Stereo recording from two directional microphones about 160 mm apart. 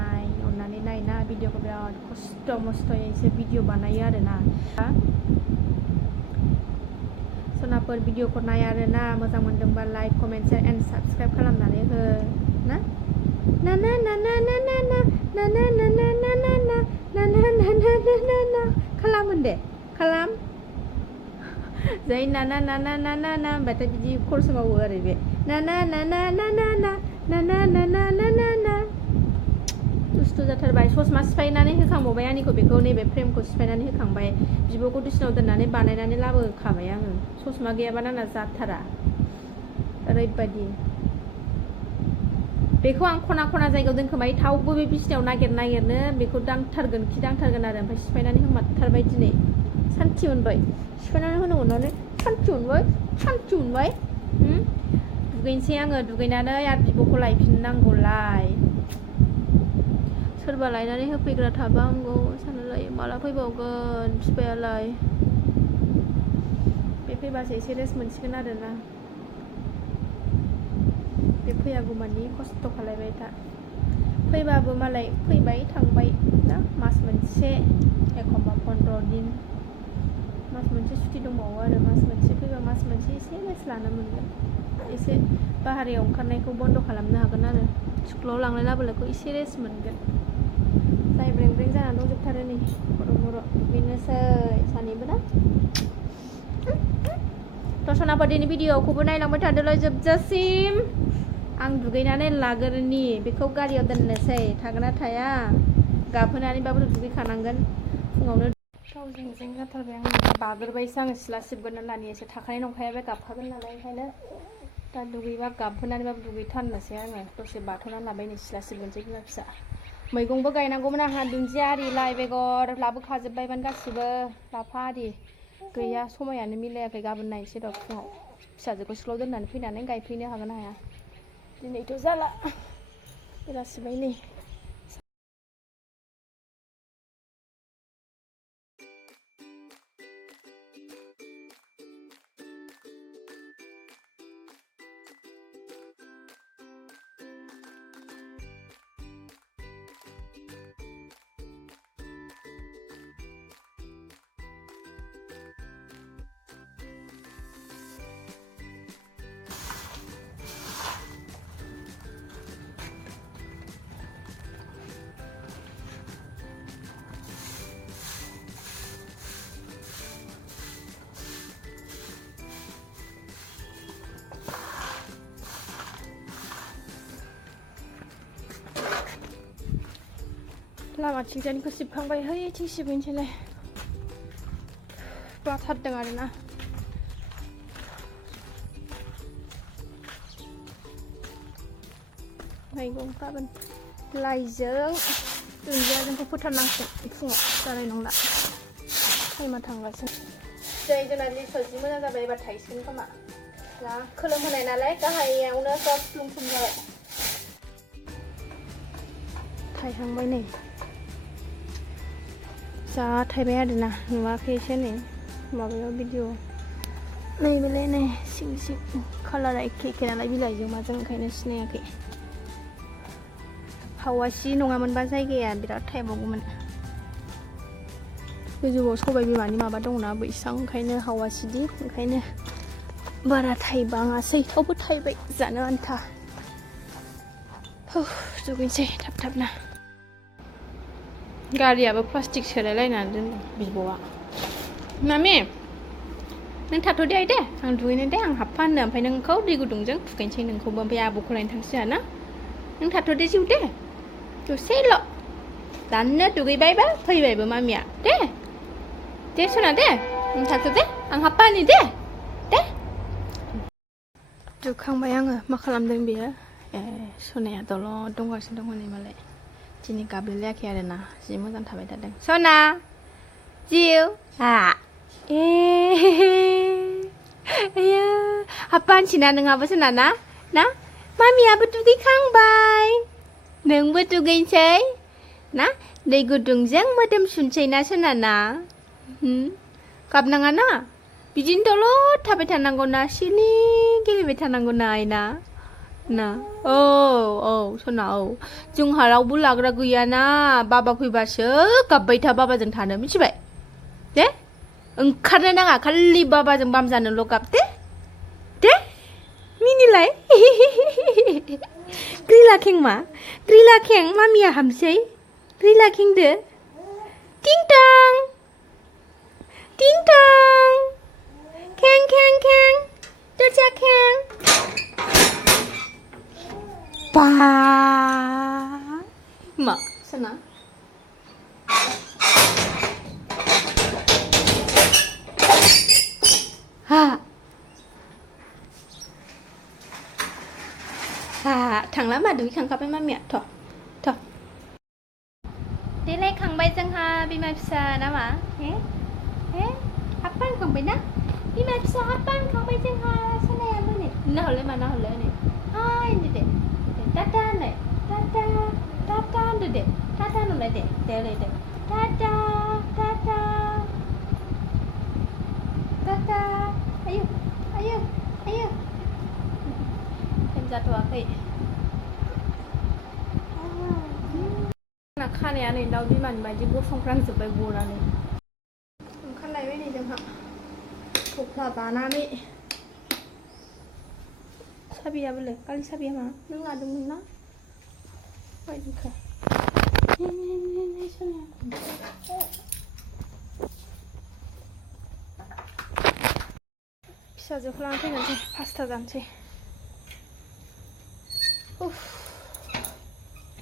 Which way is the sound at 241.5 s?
5° left (ahead or behind).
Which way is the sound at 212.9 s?
5° left (ahead or behind).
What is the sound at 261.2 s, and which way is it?
A woman's voice, 10° right (ahead or behind).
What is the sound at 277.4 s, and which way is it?
A woman's voice, 5° left (ahead or behind).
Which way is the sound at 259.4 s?
10° left (ahead or behind).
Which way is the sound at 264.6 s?
5° left (ahead or behind).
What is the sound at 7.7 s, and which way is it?
Speech, 10° right (ahead or behind).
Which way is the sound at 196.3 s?
15° left (ahead or behind).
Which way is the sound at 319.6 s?
10° left (ahead or behind).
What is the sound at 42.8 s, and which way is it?
Speech, 10° right (ahead or behind).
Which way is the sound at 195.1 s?
5° left (ahead or behind).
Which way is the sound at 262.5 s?
Centre (ahead or behind).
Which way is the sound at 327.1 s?
20° left (ahead or behind).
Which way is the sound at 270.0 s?
5° left (ahead or behind).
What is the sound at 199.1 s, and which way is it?
Snake, centre (ahead or behind).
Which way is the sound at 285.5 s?
5° left (ahead or behind).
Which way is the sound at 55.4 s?
5° right (ahead or behind).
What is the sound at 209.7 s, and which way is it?
A woman's voice, 20° left (ahead or behind).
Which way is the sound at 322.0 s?
5° right (ahead or behind).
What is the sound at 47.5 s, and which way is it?
A woman's voice, 10° right (ahead or behind).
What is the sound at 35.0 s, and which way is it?
Speech, 10° right (ahead or behind).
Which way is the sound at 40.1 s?
10° right (ahead or behind).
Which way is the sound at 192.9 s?
15° left (ahead or behind).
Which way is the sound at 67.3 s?
15° right (ahead or behind).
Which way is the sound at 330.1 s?
20° left (ahead or behind).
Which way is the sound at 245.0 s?
Centre (ahead or behind).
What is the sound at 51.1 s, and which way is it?
Speech, 5° left (ahead or behind).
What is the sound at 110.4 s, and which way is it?
A woman's voice, 25° left (ahead or behind).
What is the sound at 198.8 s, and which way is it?
Music, 25° left (ahead or behind).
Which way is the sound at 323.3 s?
20° right (ahead or behind).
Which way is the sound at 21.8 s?
10° right (ahead or behind).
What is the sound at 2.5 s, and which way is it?
Speech, 10° right (ahead or behind).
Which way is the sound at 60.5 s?
5° right (ahead or behind).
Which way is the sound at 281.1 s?
5° left (ahead or behind).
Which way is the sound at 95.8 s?
5° left (ahead or behind).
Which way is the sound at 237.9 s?
5° left (ahead or behind).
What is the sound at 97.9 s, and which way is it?
A woman's voice, centre (ahead or behind).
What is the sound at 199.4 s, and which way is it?
Speech, 25° left (ahead or behind).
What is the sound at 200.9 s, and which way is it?
A woman's voice, 5° left (ahead or behind).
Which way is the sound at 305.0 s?
5° left (ahead or behind).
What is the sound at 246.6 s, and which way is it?
A woman's voice, centre (ahead or behind).